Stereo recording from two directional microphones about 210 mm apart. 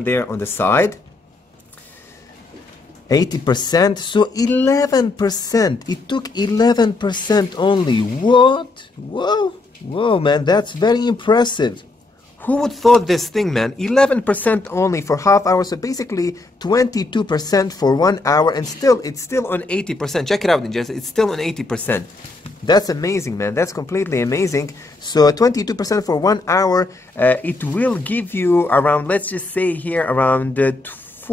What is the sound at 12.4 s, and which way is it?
A man's voice, 5° left (ahead or behind).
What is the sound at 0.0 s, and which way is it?
Speech, 10° left (ahead or behind).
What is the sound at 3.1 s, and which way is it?
Speech, 20° left (ahead or behind).